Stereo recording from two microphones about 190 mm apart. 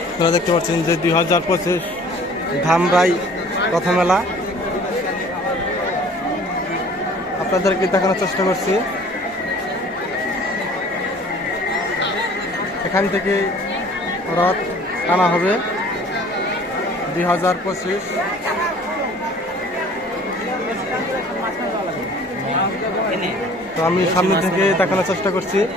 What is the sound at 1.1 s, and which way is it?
A man's voice, 15° left (ahead or behind).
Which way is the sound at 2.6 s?
5° right (ahead or behind).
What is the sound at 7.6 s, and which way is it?
A man's voice, 15° left (ahead or behind).